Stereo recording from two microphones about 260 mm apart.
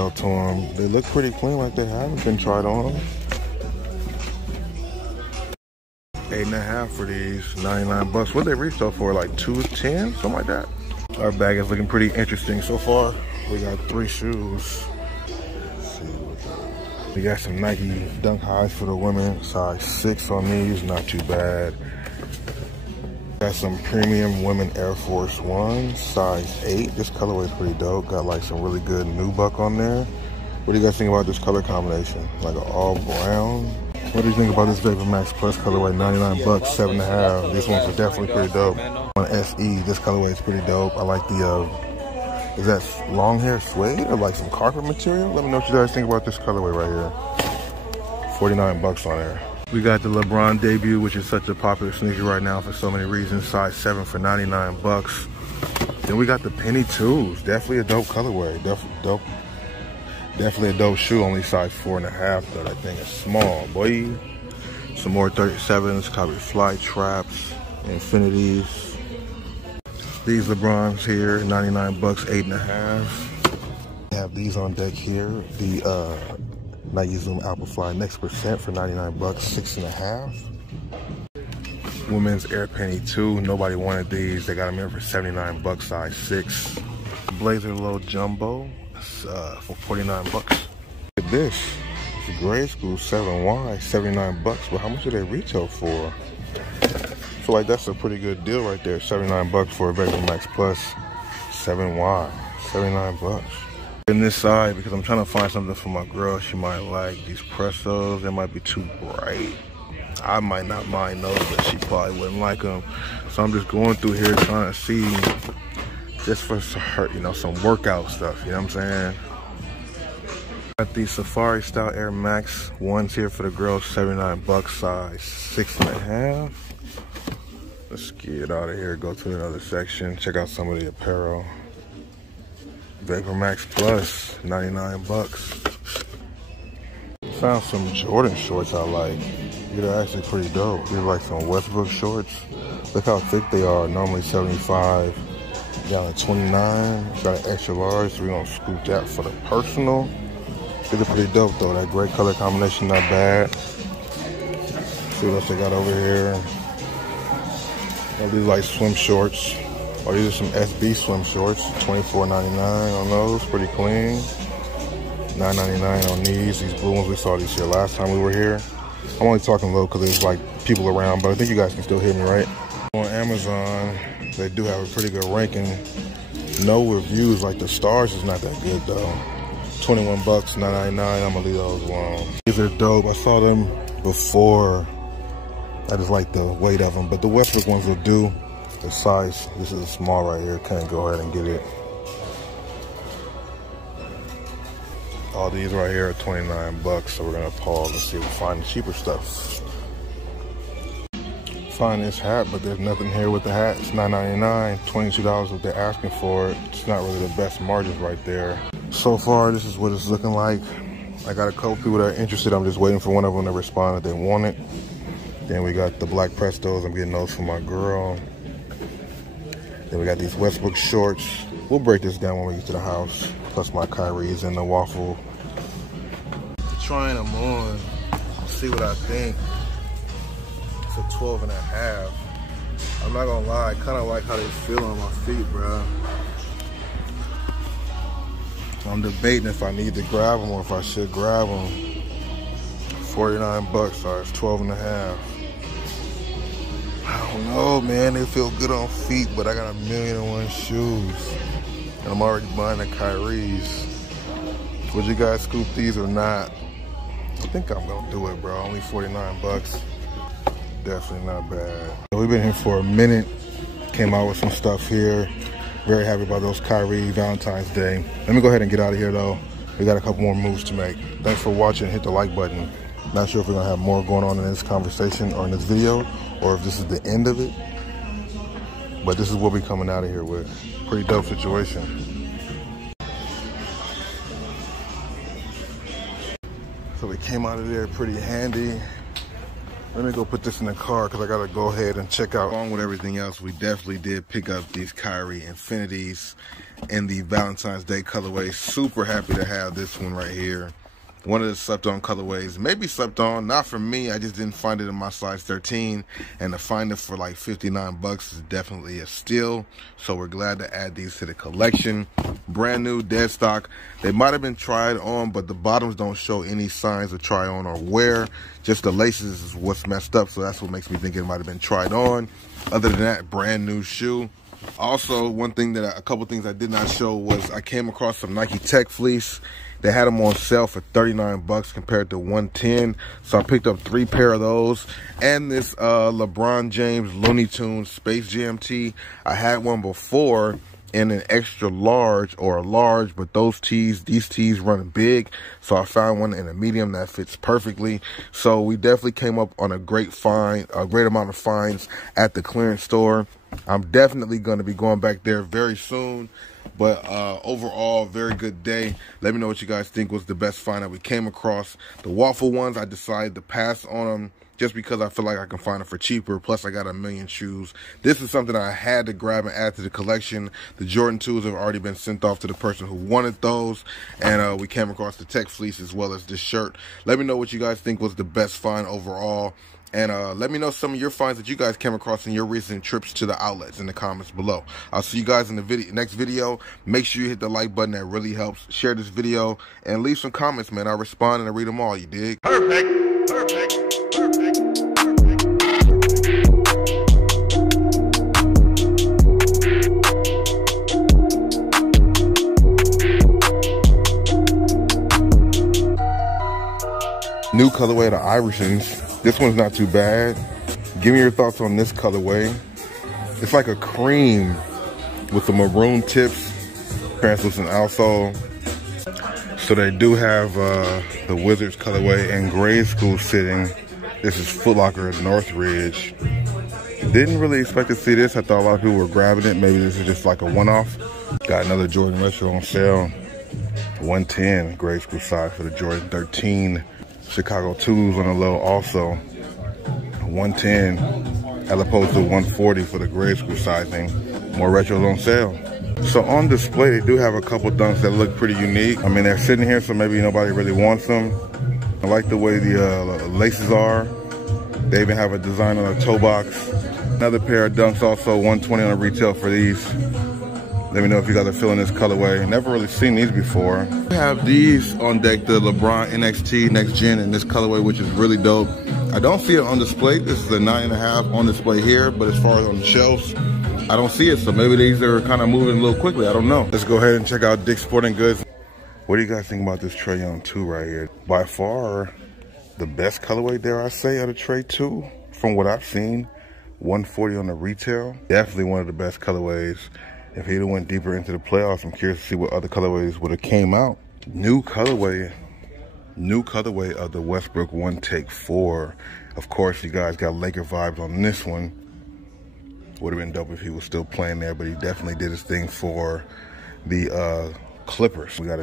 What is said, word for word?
To them. They look pretty clean, like they haven't been tried on. Eight and a half for these, ninety-nine bucks. What they retail for? Like two ten, something like that. Our bag is looking pretty interesting so far. We got three shoes. Let's see what we got some Nike Dunk Highs for the women, size six on these, not too bad. Got some premium women Air Force Ones, size eight. This colorway is pretty dope. Got like some really good nubuck on there. What do you guys think about this color combination? Like an all brown. What do you think about this Vapor Max Plus colorway? ninety-nine bucks, seven and a half. These ones are definitely pretty dope. On S E, this colorway is pretty dope. I like the, uh, is that long hair suede or like some carpet material? Let me know what you guys think about this colorway right here. forty-nine bucks on there. We got the LeBron debut, which is such a popular sneaker right now for so many reasons. Size seven for ninety-nine bucks. Then we got the Penny twos. Definitely a dope colorway. Definitely dope. Definitely a dope shoe. Only size four and a half, though. That thing is small, boy. Some more thirty-sevens, copy Fly Traps, Infinities. These LeBrons here, ninety-nine bucks, eight and a half. We have these on deck here. The uh, Nike Zoom Alphafly Next Percent for ninety-nine bucks, six and a half. Women's Air Penny two. Nobody wanted these. They got them here for seventy-nine bucks, size six. Blazer Low Jumbo uh, for forty-nine bucks. Look at this. It's a grade school seven Y, seventy-nine bucks. But how much do they retail for? I feel like that's a pretty good deal right there. seventy-nine bucks for a Vapor Max Plus seven Y. seventy-nine bucks. In this side, because I'm trying to find something for my girl she might like. These Pressos, they might be too bright. I might not mind those, but she probably wouldn't like them. So I'm just going through here trying to see, just for her, you know, some workout stuff, you know what I'm saying? Got these Safari Style Air Max ones here for the girls, seventy-nine bucks, size six and a half. Let's get out of here, go to another section, check out some of the apparel. Vapor Max Plus, ninety-nine bucks. Found some Jordan shorts I like. They're actually pretty dope. These are like some Westbrook shorts. Look how thick they are. Normally seventy-five, down to twenty-nine. Got an extra large, so we're gonna scoop that for the personal. These are pretty dope though. That gray color combination, not bad. Let's see what else they got over here. Got these like swim shorts. Oh, these are some S B swim shorts, twenty-four ninety-nine on those, pretty clean. nine ninety-nine on these. These blue ones, we saw these here last time we were here. I'm only talking low because there's like people around, but I think you guys can still hear me, right? On Amazon, they do have a pretty good ranking. No reviews, like the stars is not that good though. twenty-one bucks, nine ninety-nine, I'm gonna leave those alone. These are dope. I saw them before. I just like the weight of them, but the Westbrook ones will do. The size, this is a small right here, can't go ahead and get it. All these right here are twenty-nine bucks, so we're gonna pause and see if we find the cheaper stuff. Find this hat, but there's nothing here with the hat. It's nine ninety-nine, twenty-two dollars what they're asking for it. It's not really the best margins right there. So far, this is what it's looking like. I got a couple people that are interested. I'm just waiting for one of them to respond if they want it. Then we got the black Prestos. I'm getting those for my girl. Then we got these Westbrook shorts. We'll break this down when we get to the house. Plus my Kyrie's and the waffle. Trying them on. See what I think. It's a twelve and a half. I'm not gonna lie, I kind of like how they feel on my feet, bro. I'm debating if I need to grab them or if I should grab them. forty-nine bucks, sorry, it's twelve and a half. I don't know, man. They feel good on feet, but I got a million and one shoes. And I'm already buying the Kyrie's. Would you guys scoop these or not? I think I'm gonna do it, bro. Only forty-nine bucks. Definitely not bad. We've been here for a minute. Came out with some stuff here. Very happy about those Kyrie Valentine's Day. Let me go ahead and get out of here though. We got a couple more moves to make. Thanks for watching. Hit the like button. Not sure if we're gonna have more going on in this conversation or in this video, or if this is the end of it. But this is what we're coming out of here with. Pretty dope situation. So we came out of there pretty handy. Let me go put this in the car because I gotta go ahead and check out. Along with everything else, we definitely did pick up these Kyrie Infinities in the Valentine's Day colorway. Super happy to have this one right here. One of the slept on colorways. Maybe slept on, not for me. I just didn't find it in my size thirteen. And to find it for like fifty-nine bucks is definitely a steal. So we're glad to add these to the collection. Brand new, dead stock. They might have been tried on, but the bottoms don't show any signs of try on or wear. Just the laces is what's messed up. So that's what makes me think it might have been tried on. Other than that, brand new shoe. Also, one thing that I, a couple things I did not show was I came across some Nike Tech fleece. They had them on sale for thirty-nine bucks compared to one ten. So I picked up three pair of those. And this uh, LeBron James Looney Tunes Space Jam tee. I had one before in an extra large or a large, but those tees, these tees run big. So I found one in a medium that fits perfectly. So we definitely came up on a great find, a great amount of finds at the clearance store. I'm definitely going to be going back there very soon. But uh, overall, very good day. Let me know what you guys think was the best find that we came across. The waffle ones, I decided to pass on them just because I feel like I can find them for cheaper. Plus, I got a million shoes. This is something I had to grab and add to the collection. The Jordan twos have already been sent off to the person who wanted those. And uh, we came across the Tech fleece as well as this shirt. Let me know what you guys think was the best find overall. And uh, let me know some of your finds that you guys came across in your recent trips to the outlets in the comments below. I'll see you guys in the video, next video. Make sure you hit the like button. That really helps. Share this video and leave some comments, man. I respond and I read them all. You dig? Perfect. Perfect. New colorway, the Iversons. This one's not too bad. Give me your thoughts on this colorway. It's like a cream with the maroon tips, translucent outsole. So they do have uh, the Wizards colorway and grade school sitting. This is Foot Locker at Northridge. Didn't really expect to see this. I thought a lot of people were grabbing it. Maybe this is just like a one-off. Got another Jordan Retro on sale. one ten grade school size for the Jordan thirteen. Chicago twos on the low also. one ten as opposed to one forty for the grade school sizing. More retros on sale. So on display, they do have a couple dunks that look pretty unique. I mean, they're sitting here, so maybe nobody really wants them. I like the way the uh, laces are. They even have a design on a toe box. Another pair of dunks, also one twenty on retail for these. Let me know if you guys are feeling this colorway. Never really seen these before. We have these on deck, the LeBron N X T Next Gen in this colorway, which is really dope. I don't see it on display. This is a nine and a half on display here, but as far as on the shelves, I don't see it. So maybe these are kind of moving a little quickly. I don't know. Let's go ahead and check out Dick's Sporting Goods. What do you guys think about this Trae Young two right here? By far, the best colorway, dare I say, out of Trae two from what I've seen. one forty on the retail. Definitely one of the best colorways. If he'd have went deeper into the playoffs, I'm curious to see what other colorways would have came out. New colorway, new colorway of the Westbrook One Take Four. Of course, you guys got Laker vibes on this one. Would have been dope if he was still playing there, but he definitely did his thing for the uh, Clippers. We got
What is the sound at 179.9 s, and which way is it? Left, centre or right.
Speech, centre.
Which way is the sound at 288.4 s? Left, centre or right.
Centre.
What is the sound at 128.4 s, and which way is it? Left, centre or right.
Speech, centre.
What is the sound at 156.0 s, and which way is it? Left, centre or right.
Speech, centre.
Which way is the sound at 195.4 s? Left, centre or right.
Centre.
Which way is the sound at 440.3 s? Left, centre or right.
Centre.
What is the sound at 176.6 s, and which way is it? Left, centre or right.
Speech, left.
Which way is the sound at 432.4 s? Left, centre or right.
Right.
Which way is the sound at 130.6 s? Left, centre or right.
Right.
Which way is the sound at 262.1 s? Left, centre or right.
Centre.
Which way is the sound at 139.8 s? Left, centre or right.
Centre.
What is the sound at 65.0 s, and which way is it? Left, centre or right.
Speech, centre.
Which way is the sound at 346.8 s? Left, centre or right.
Centre.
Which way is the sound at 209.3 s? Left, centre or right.
Left.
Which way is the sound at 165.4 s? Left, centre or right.
Centre.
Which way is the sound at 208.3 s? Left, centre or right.
Centre.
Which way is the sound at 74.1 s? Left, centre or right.
Centre.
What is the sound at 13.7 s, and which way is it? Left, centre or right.
Speech, centre.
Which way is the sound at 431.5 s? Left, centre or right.
Centre.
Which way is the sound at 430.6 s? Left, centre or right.
Right.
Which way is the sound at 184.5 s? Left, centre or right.
Left.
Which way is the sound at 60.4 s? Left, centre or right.
Centre.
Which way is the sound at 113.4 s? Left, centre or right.
Centre.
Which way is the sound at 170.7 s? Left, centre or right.
Centre.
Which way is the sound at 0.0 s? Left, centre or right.
Centre.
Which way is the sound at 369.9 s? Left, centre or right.
Centre.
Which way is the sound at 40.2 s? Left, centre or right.
Left.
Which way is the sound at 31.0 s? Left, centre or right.
Centre.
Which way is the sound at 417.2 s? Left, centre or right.
Centre.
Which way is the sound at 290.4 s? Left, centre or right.
Centre.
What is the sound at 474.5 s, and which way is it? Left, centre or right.
A man's voice, centre.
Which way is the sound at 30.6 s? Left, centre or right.
Left.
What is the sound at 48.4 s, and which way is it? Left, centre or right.
Speech, centre.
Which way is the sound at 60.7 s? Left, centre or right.
Centre.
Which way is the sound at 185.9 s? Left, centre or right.
Left.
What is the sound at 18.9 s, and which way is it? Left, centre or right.
Speech, centre.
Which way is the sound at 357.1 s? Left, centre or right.
Centre.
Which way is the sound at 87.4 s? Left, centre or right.
Centre.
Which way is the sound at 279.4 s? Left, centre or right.
Centre.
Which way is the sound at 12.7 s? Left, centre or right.
Left.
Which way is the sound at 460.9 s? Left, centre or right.
Centre.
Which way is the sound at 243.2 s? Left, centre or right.
Centre.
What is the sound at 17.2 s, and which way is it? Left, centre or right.
Speech, centre.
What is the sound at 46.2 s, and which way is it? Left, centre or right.
Speech, centre.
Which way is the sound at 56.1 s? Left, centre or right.
Centre.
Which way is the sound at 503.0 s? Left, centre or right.
Centre.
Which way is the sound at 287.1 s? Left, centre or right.
Centre.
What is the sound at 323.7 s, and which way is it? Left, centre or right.
Speech, centre.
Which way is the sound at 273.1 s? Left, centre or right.
Left.